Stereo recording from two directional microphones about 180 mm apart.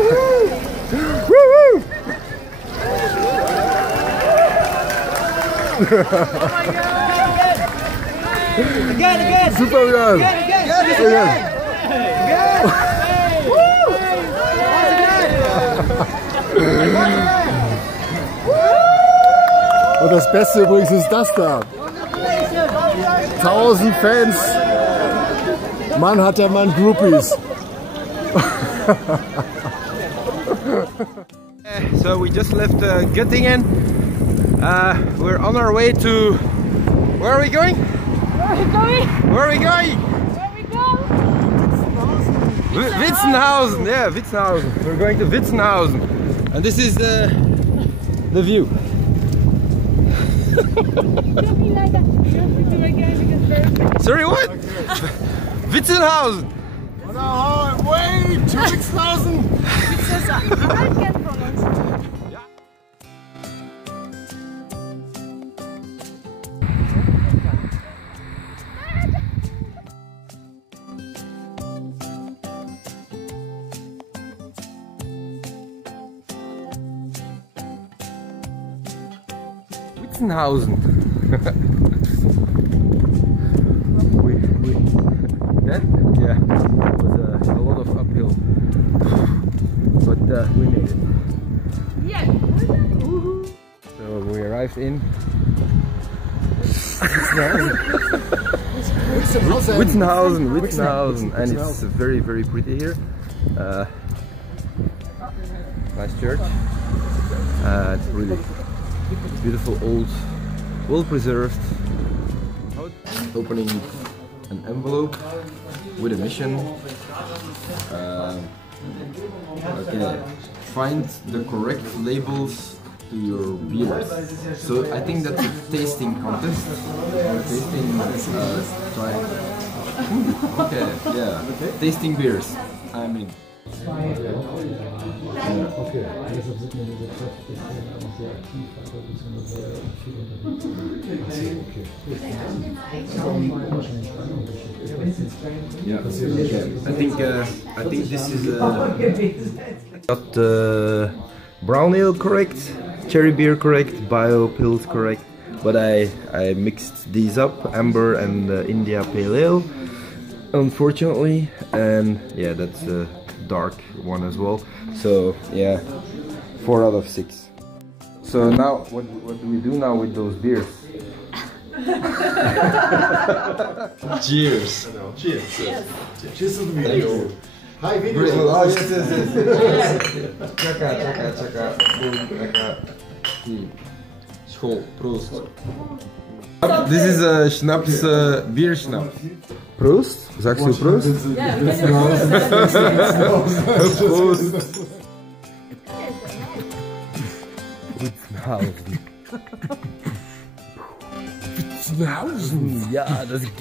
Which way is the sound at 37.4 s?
10° left (ahead or behind).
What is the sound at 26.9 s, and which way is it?
Speech, 20° left (ahead or behind).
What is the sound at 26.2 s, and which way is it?
Speech, 40° left (ahead or behind).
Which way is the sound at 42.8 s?
10° left (ahead or behind).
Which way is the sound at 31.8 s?
10° left (ahead or behind).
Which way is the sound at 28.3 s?
10° left (ahead or behind).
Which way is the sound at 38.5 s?
15° right (ahead or behind).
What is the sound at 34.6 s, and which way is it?
Speech, 10° left (ahead or behind).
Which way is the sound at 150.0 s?
Centre (ahead or behind).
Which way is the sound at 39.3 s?
15° left (ahead or behind).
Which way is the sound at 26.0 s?
20° left (ahead or behind).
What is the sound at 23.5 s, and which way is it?
Speech, 10° left (ahead or behind).